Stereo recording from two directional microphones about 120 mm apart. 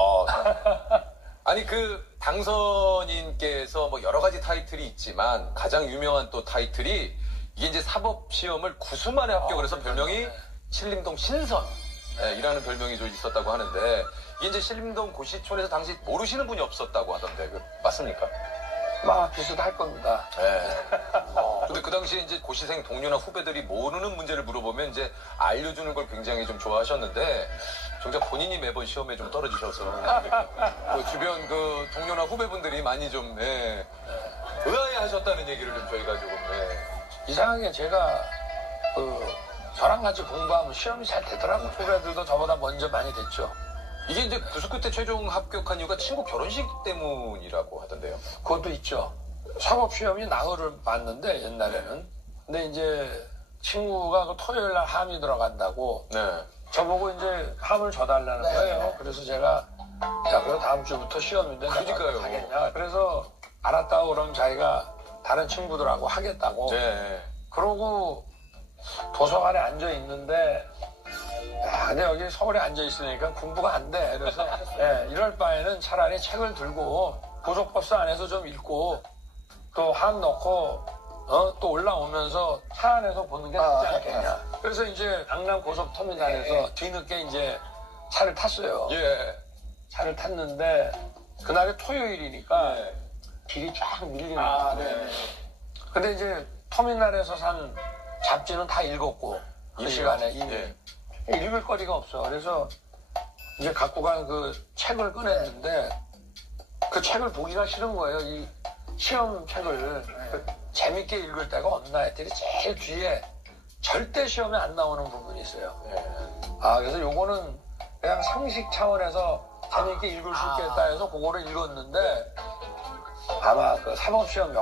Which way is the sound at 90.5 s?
25° left (ahead or behind).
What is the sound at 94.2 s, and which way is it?
A man's voice, 20° left (ahead or behind).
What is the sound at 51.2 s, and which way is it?
Speech, 30° left (ahead or behind).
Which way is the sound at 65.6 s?
30° left (ahead or behind).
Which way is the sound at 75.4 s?
20° left (ahead or behind).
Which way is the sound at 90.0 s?
5° left (ahead or behind).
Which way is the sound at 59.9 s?
35° left (ahead or behind).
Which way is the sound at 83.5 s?
25° left (ahead or behind).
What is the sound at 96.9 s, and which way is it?
Speech, 20° left (ahead or behind).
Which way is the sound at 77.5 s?
30° left (ahead or behind).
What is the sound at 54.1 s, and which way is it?
Speech, 10° left (ahead or behind).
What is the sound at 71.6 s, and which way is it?
Speech, 35° left (ahead or behind).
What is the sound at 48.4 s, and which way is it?
A man's voice, 5° left (ahead or behind).